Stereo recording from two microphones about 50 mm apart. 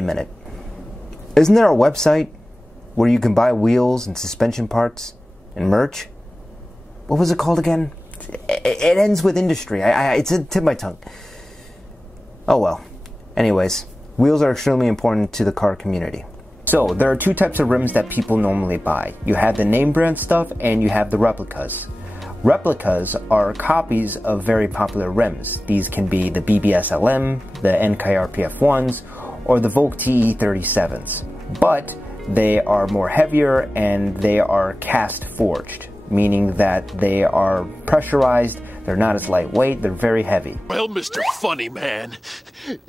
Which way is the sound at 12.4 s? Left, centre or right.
Centre.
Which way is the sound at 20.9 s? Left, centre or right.
Right.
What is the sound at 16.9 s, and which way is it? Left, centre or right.
Speech, right.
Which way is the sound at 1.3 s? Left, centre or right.
Centre.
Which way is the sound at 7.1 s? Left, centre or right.
Centre.